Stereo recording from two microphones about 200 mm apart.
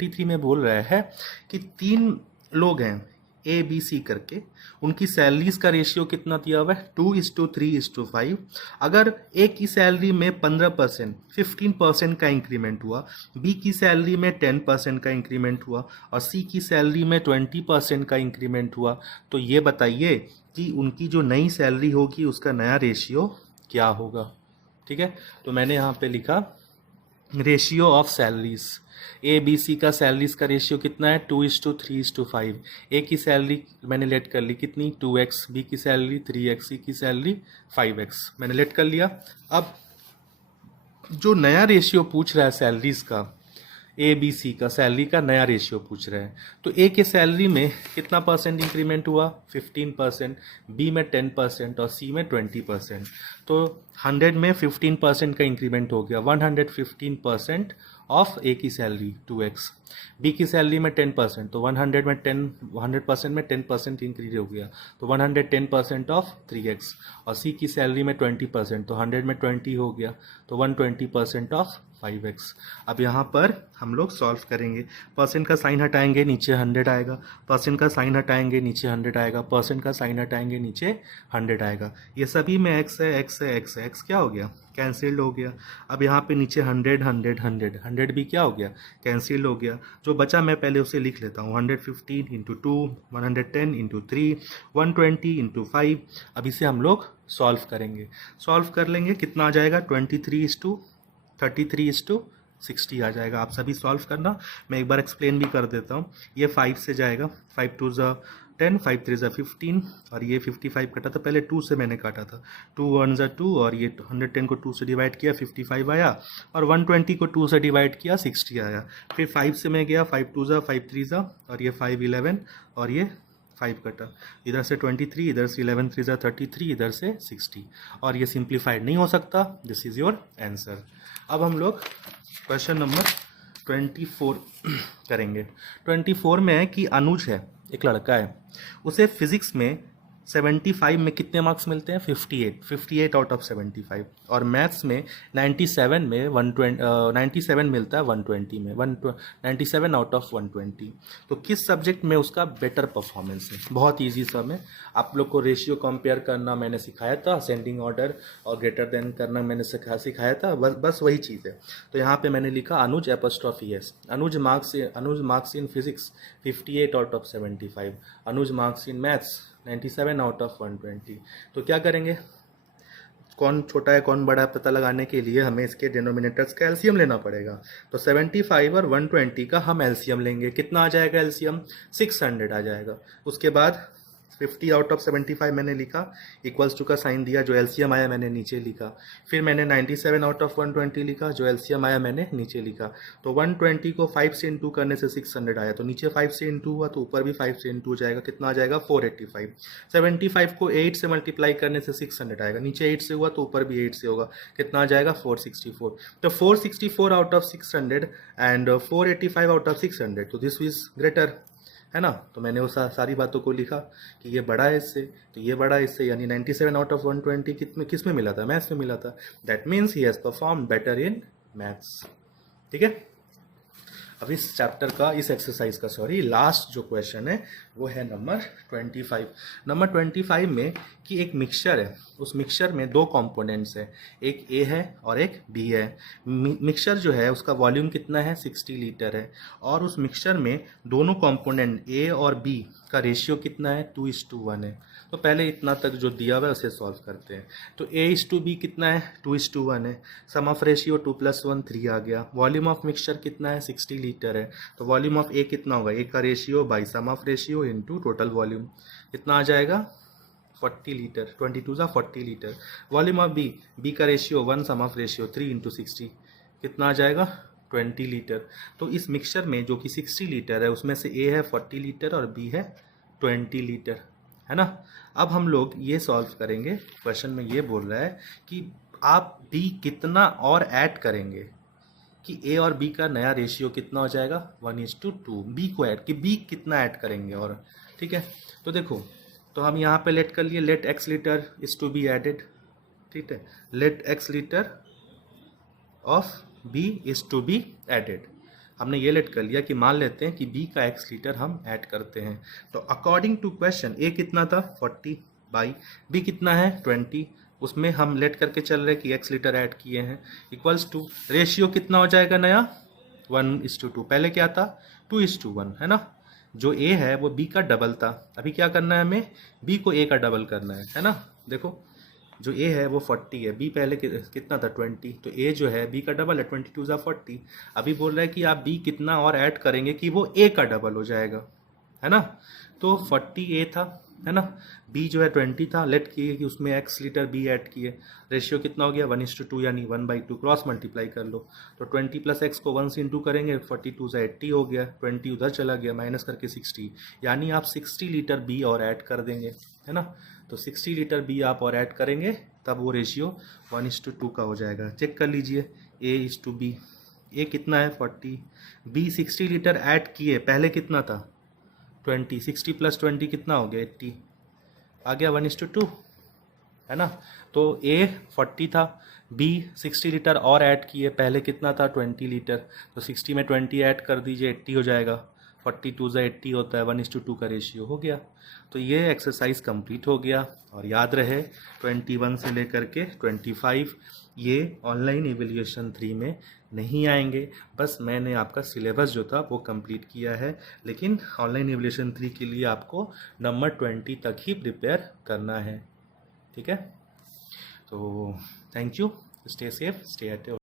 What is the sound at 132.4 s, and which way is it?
Speech, 60° right (ahead or behind).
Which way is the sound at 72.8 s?
50° right (ahead or behind).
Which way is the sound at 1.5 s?
55° right (ahead or behind).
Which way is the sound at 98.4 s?
55° right (ahead or behind).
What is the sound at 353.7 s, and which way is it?
Speech, 50° right (ahead or behind).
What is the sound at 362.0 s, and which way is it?
Speech, 40° right (ahead or behind).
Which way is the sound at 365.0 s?
50° right (ahead or behind).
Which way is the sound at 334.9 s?
55° right (ahead or behind).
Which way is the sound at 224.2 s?
45° right (ahead or behind).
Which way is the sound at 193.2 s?
55° right (ahead or behind).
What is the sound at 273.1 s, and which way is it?
Speech, 45° right (ahead or behind).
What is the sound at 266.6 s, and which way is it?
Speech, 55° right (ahead or behind).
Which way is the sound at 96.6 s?
40° right (ahead or behind).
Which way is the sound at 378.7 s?
55° right (ahead or behind).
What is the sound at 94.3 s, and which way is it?
Speech, 55° right (ahead or behind).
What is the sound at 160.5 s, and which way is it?
Speech, 50° right (ahead or behind).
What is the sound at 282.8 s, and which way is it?
Speech, 55° right (ahead or behind).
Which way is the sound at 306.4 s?
50° right (ahead or behind).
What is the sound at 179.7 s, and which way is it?
Speech, 40° right (ahead or behind).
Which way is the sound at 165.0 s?
35° right (ahead or behind).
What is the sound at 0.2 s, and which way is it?
Speech, 45° right (ahead or behind).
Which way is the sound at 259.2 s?
55° right (ahead or behind).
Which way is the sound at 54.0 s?
55° right (ahead or behind).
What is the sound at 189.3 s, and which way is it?
Speech, 55° right (ahead or behind).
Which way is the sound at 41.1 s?
55° right (ahead or behind).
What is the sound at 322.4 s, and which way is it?
A man's voice, 50° right (ahead or behind).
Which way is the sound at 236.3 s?
60° right (ahead or behind).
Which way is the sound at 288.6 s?
55° right (ahead or behind).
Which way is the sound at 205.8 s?
55° right (ahead or behind).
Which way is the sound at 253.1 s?
45° right (ahead or behind).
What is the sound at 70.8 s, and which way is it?
Speech, 35° right (ahead or behind).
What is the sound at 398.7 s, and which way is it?
Speech, 40° right (ahead or behind).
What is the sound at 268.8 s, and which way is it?
Speech, 55° right (ahead or behind).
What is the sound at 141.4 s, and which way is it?
Speech, 45° right (ahead or behind).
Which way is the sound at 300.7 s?
45° right (ahead or behind).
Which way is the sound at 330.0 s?
45° right (ahead or behind).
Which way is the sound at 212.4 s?
50° right (ahead or behind).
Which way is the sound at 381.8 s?
55° right (ahead or behind).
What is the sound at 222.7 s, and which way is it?
Speech, 40° right (ahead or behind).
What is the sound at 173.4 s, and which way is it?
Speech, 55° right (ahead or behind).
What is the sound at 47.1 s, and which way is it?
Speech, 40° right (ahead or behind).